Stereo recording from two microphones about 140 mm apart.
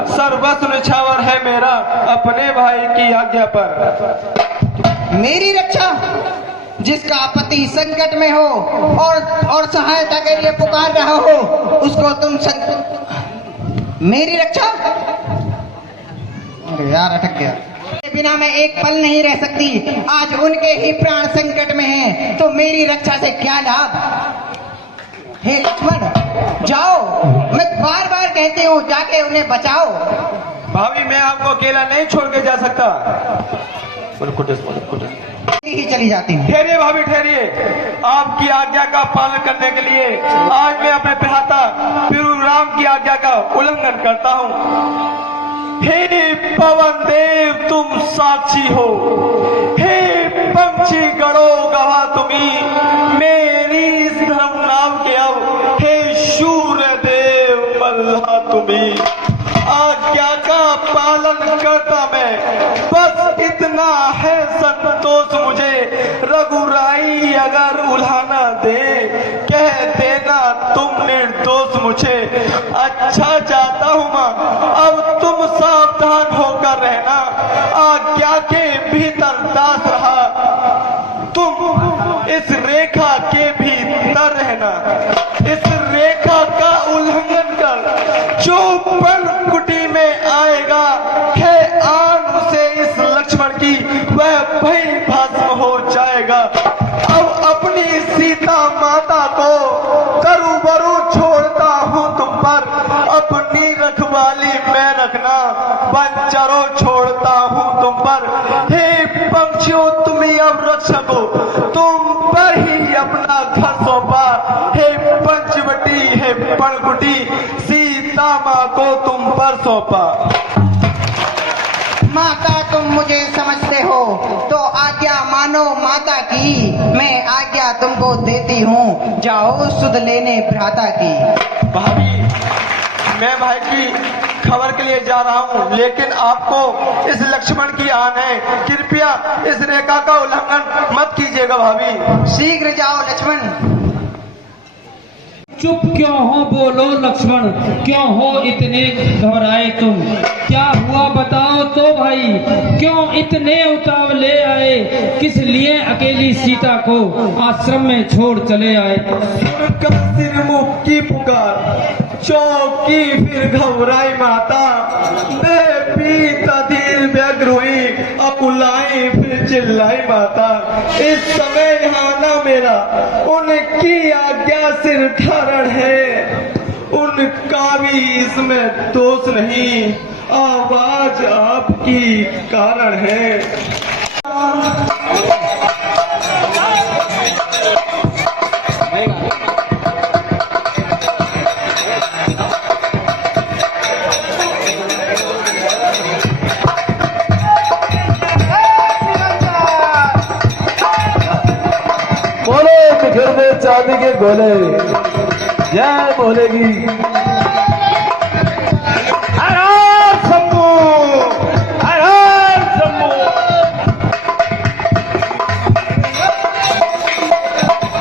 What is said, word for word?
सर्वस्व न्यौछावर है मेरा अपने भाई की आज्ञा पर। मेरी रक्षा जिसका पति संकट में हो और और सहायता के लिए पुकार रहा हो उसको तुम संक... मेरी रक्षा। अरे यार अटक गया। बिना मैं एक पल नहीं रह सकती। आज उनके ही प्राण संकट में हैं, तो मेरी रक्षा से क्या लाभ। हे लक्ष्मण जाओ, मैं बार बार कहती हूँ जाके उन्हें बचाओ। भाभी मैं आपको अकेला नहीं छोड़ के जा सकता। ही चली जाती हूँ। ठहरिए भाभी ठहरिए, आपकी आज्ञा का पालन करने के लिए आज मैं अपने पिता प्रभु राम की आज्ञा का उल्लंघन करता हूँ। हे पवन देव तुम साक्षी हो, हे पंछी गणो गवाह तुम्ही मेरी इस धर्म नाम के अब, हे सूर्य देव मल्हा तुम्ही आज्ञा का पालन करता मैं, बस इतना है संतोष मुझे। रघुराई अगर उल्हाना दे कह देना तुम निर्दोष मुझे। अच्छा चाहता हूँ माँ अब तुम सावधान होकर रहना, आज्ञा के भीतर दास रहा तुम इस रेखा के भीतर रहना। इस रेखा का उल्लंघन कर जो पल कुटी में आएगा है आन उसे इस लक्ष्मण की वह भय भस्म हो जाएगा। अब अपनी सीता माता को करूबरू छोड़ता हूँ तुम पर, अपनी रखवाली मैं रखना बंचरो छोड़ता हूँ तुम पर। हे पंछियों तुम ही अब रक्षक हो, तुम पर ही अपना घर सौंपा। हे पंचवटी हे पणकुटी सीता माँ को तुम पर सौंपा। माता तुम मुझे समझते हो तो आज्ञा मानो माता की, मैं आज्ञा तुमको देती हूँ जाओ सुध लेने भ्राता की। भाभी मैं भाई की खबर के लिए जा रहा हूँ, लेकिन आपको इस लक्ष्मण की आन है, कृपया इस रेखा का उल्लंघन मत कीजिएगा भाभी। शीघ्र जाओ लक्ष्मण। चुप क्यों हो बोलो लक्ष्मण, क्यों हो इतने घबराए तुम, क्या हुआ बताओ तो भाई, क्यों इतने उतावले आए, किस लिए अकेली सीता को आश्रम में छोड़ चले आए। सुनकर सिरमुख की पुकार चौकी फिर घबराई माता, मैं भी तधीर व्यग्र हुई अकुलाई फिर चिल्लाई माता। इस समय यहाँ ना मेरा उनकी आज्ञा सिर धारण है, उनका भी इसमें दोष नहीं, आवाज आपकी कारण है। चांदी के गोले जय बोलेगी। हर हर शंभू हर हर शंभू।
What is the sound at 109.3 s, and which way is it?
A man's voice, 35° right (ahead or behind).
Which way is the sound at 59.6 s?
45° right (ahead or behind).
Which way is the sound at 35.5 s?
50° right (ahead or behind).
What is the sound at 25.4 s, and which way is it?
A man's voice, 40° right (ahead or behind).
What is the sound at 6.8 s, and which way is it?
A man's voice, 45° right (ahead or behind).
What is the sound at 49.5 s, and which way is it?
Music, 40° right (ahead or behind).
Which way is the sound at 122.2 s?
40° right (ahead or behind).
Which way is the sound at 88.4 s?
40° right (ahead or behind).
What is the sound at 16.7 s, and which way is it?
A man's voice, 45° right (ahead or behind).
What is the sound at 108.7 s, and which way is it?
Chant, 35° right (ahead or behind).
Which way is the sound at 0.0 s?
45° right (ahead or behind).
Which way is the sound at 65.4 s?
35° right (ahead or behind).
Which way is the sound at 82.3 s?
40° right (ahead or behind).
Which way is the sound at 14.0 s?
40° right (ahead or behind).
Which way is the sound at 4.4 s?
40° right (ahead or behind).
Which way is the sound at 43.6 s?
40° right (ahead or behind).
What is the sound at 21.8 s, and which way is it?
Speech, 45° right (ahead or behind).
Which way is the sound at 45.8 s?
40° right (ahead or behind).